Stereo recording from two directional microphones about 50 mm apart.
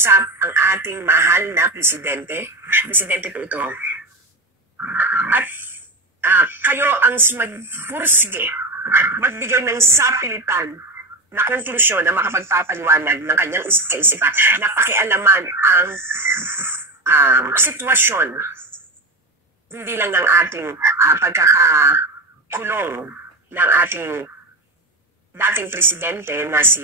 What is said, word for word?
Sap ang ating mahal na presidente. Presidente po ito. At uh, kayo ang magpursige, magbigay ng sapilitan na konklusyon na makapagpapaliwanag ng kanyang kaisipan na pakialaman ang um, sitwasyon hindi lang ng ating uh, pagkakakulong ng ating dating presidente na si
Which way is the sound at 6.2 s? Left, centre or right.
Right.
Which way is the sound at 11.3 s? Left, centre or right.
Right.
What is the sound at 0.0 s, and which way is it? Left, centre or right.
Speech, right.